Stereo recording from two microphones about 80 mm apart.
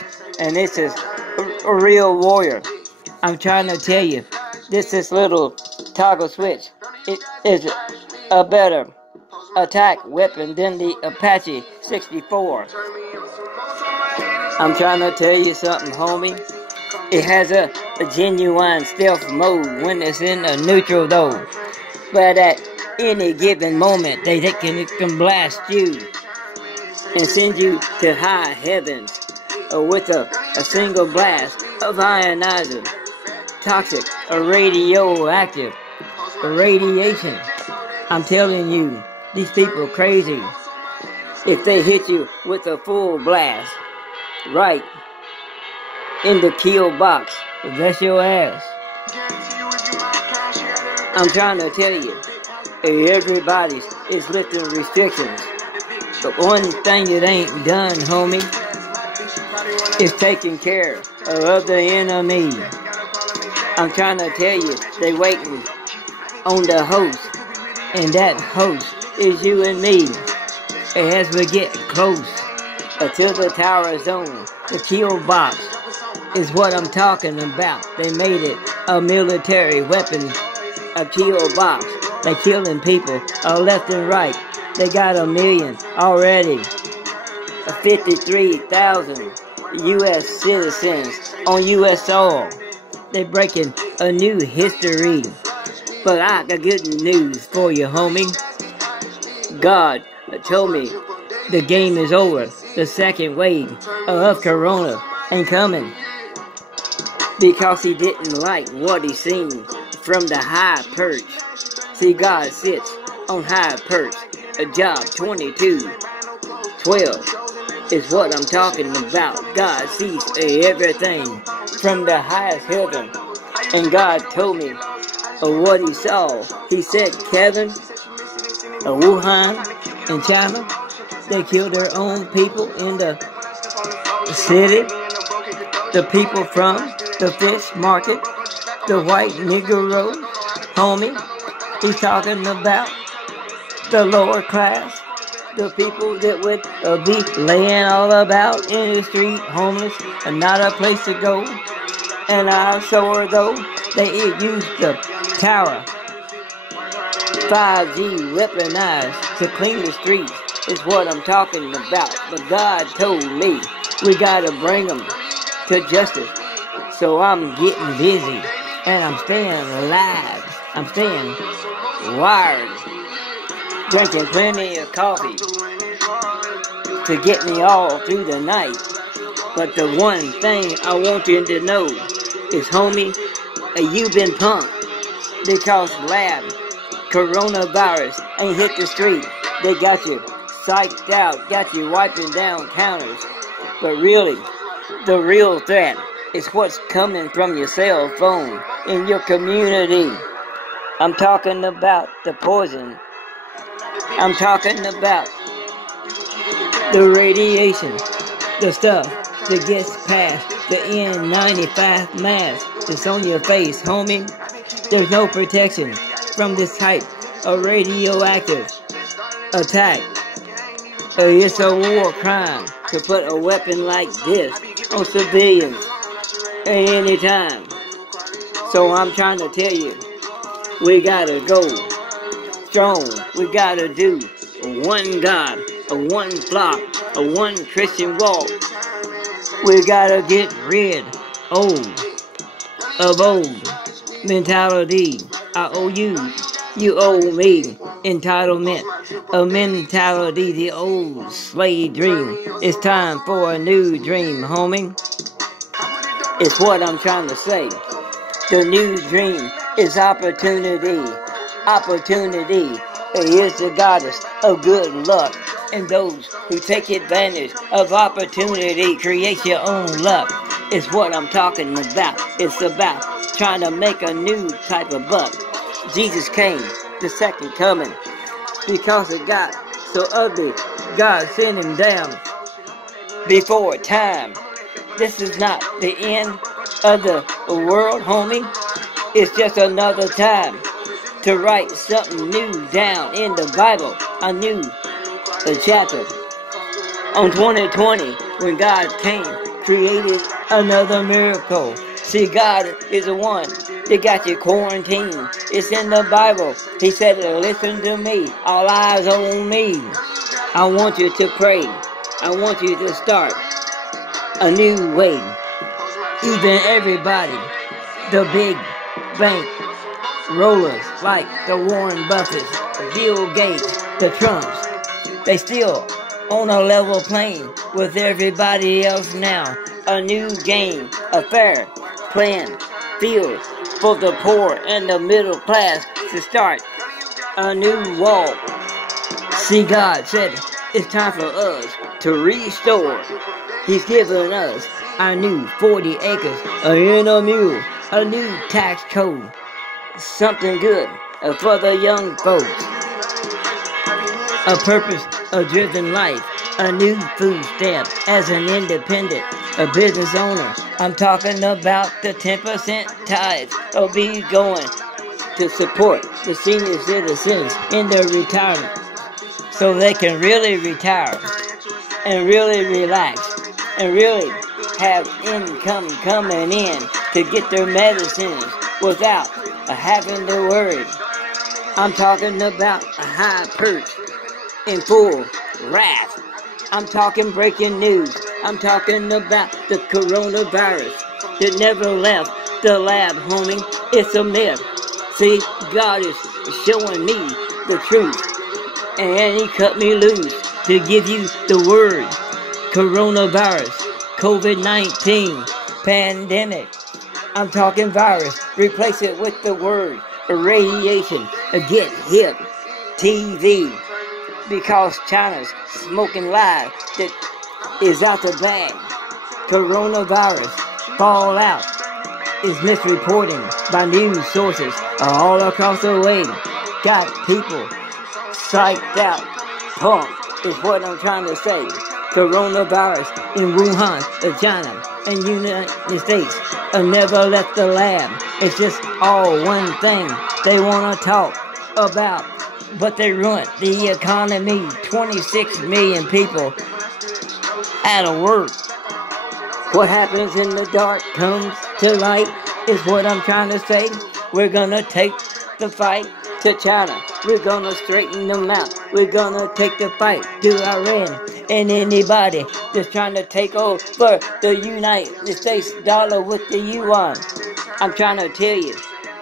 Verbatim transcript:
And this is a, a real warrior. I'm trying to tell you, this is little toggle switch. It is a better attack weapon than the Apache sixty-four. I'm trying to tell you something, homie. It has a, a genuine stealth mode when it's in a neutral though. But at any given moment, they, they can, can blast you and send you to high heavens uh, with a, a single blast of ionizer, toxic or radioactive radiation. I'm telling you, these people are crazy. If they hit you with a full blast, right in the kill box, that's your ass. I'm trying to tell you, everybody is lifting restrictions. But one thing it ain't done, homie, is taking care of the enemy. I'm trying to tell you, they waiting on the host, and that host is you and me. As we get close to the tower zone, the kill box is what I'm talking about. They made it a military weapon, a kill box. They killing people uh, left and right. They got a million already. fifty-three thousand U S citizens on U S soil. They breaking a new history. But I got good news for you, homie. God told me the game is over. The second wave of Corona ain't coming. Because he didn't like what he seen from the high perch. See, God sits on high perch. A job twenty-two twelve is what I'm talking about. God sees everything from the highest heaven. And God told me of what he saw. He said, Kevin, uh, Wuhan in China, they killed their own people in the city. The people from the fish market, the white Negro, homie. He's talking about the lower class, the people that would uh, be laying all about in the street, homeless, and not a place to go. And I saw though they used the tower five G weaponized to clean the streets, is what I'm talking about. But God told me we gotta bring them to justice. So I'm getting busy and I'm staying live. I'm staying wired, drinking plenty of coffee to get me all through the night. But the one thing I want you to know is, homie, you've been punked. Because lab coronavirus ain't hit the street. They got you psyched out, got you wiping down counters. But really, the real threat is what's coming from your cell phone in your community. I'm talking about the poison. I'm talking about the radiation, the stuff that gets past the N ninety-five mask that's on your face, homie. There's no protection from this type of radioactive attack. It's a war crime to put a weapon like this on civilians at any time. So I'm trying to tell you, we gotta go strong. We gotta do one God, a one flock, a one Christian walk. We gotta get rid of of old mentality. I owe you, you owe me. Entitlement of mentality, the old slave dream. It's time for a new dream, homie. It's what I'm trying to say. The new dream is opportunity. Opportunity is the goddess of good luck. And those who take advantage of opportunity create your own luck. It's what I'm talking about. It's about trying to make a new type of buck. Jesus came, the second coming, because it got so ugly. God sent him down before time. This is not the end of the world, homie. It's just another time to write something new down in the Bible. A new a chapter. On twenty twenty, when God came, created another miracle. See, God is the one that got you quarantined. It's in the Bible. He said, listen to me. All eyes on me. I want you to pray. I want you to start a new way. Even everybody, the big bank rollers like the Warren Buffetts, the Bill Gates, the Trumps, they still on a level playing with everybody else now. A new game, a fair playing field for the poor and the middle class to start a new walk. See, God said it's time for us to restore. He's given us our new forty acres in a mule, a new tax code, something good for the young folks, a purpose-driven life, a new food stamp as an independent, a business owner. I'm talking about the ten percent tithe will be going to support the senior citizens in their retirement so they can really retire and really relax and really have income coming in to get their medicines without having to worry. I'm talking about a high perch in full wrath. I'm talking breaking news. I'm talking about the coronavirus that never left the lab, homie. It's a myth. See, God is showing me the truth, and He cut me loose to give you the word. Coronavirus, COVID nineteen, pandemic. I'm talking virus. Replace it with the word radiation. Get hip. T V. Because China's smoking lies that is out the bag. Coronavirus fallout is misreporting by news sources all across the way. Got people psyched out. Punk is what I'm trying to say. Coronavirus in Wuhan, China, and United States uh, never left the lab. It's just all one thing they want to talk about. But they ruined the economy. twenty-six million people out of work. What happens in the dark comes to light is what I'm trying to say. We're gonna take the fight to China. We're gonna straighten them out. We're gonna take the fight to Iran. And anybody that's trying to take over the United States dollar with the yuan. I'm trying to tell you,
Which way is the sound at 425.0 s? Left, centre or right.
Right.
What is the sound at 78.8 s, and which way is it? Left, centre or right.
Speech, left.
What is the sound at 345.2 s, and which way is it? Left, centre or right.
Speech, right.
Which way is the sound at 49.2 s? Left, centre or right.
Right.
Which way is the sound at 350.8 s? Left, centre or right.
Left.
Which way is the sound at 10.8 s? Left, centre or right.
Left.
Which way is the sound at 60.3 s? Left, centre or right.
Right.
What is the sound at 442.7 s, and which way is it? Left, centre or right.
Speech, left.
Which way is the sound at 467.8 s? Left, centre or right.
Left.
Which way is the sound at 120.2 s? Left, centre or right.
Right.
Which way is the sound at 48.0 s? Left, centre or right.
Left.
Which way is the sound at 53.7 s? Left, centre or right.
Left.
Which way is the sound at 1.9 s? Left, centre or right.
Left.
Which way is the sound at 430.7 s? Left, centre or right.
Left.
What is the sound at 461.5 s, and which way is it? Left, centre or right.
Music, left.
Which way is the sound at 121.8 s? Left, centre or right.
Left.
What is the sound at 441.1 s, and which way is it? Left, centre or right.
Speech, left.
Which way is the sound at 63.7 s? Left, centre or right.
Left.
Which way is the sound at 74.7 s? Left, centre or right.
Right.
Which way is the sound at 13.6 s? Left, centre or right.
Right.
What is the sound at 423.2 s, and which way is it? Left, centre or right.
Speech, right.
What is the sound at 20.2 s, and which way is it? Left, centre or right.
Speech, left.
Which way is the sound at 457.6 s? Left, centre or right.
Left.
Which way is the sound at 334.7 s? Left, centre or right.
Left.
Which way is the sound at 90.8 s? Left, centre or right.
Left.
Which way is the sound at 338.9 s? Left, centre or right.
Right.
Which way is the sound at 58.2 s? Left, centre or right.
Right.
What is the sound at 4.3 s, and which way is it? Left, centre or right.
Speech, left.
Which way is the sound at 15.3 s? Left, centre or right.
Right.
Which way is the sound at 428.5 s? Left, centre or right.
Left.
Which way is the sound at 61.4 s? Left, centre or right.
Left.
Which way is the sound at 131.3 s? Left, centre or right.
Right.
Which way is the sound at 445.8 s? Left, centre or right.
Left.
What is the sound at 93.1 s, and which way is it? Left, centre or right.
Speech, left.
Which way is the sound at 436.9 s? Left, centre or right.
Left.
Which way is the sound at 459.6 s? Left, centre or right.
Left.